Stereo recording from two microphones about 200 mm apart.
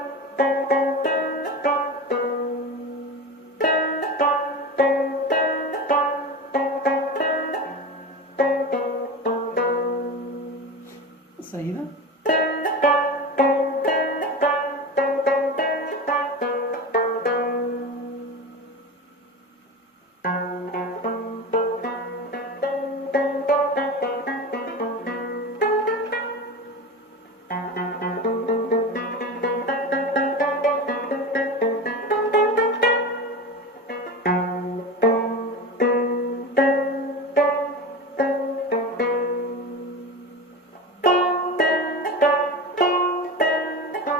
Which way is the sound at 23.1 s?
45° left (ahead or behind).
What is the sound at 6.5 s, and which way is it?
Music, 50° left (ahead or behind).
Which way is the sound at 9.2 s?
50° left (ahead or behind).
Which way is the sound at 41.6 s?
45° left (ahead or behind).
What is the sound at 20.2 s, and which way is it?
Music, 45° left (ahead or behind).